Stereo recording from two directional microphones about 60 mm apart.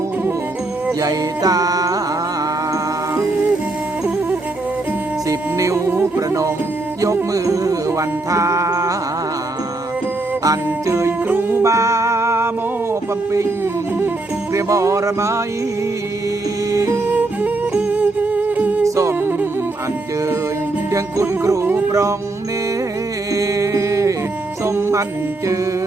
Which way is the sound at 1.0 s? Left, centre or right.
Right.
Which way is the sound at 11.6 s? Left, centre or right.
Right.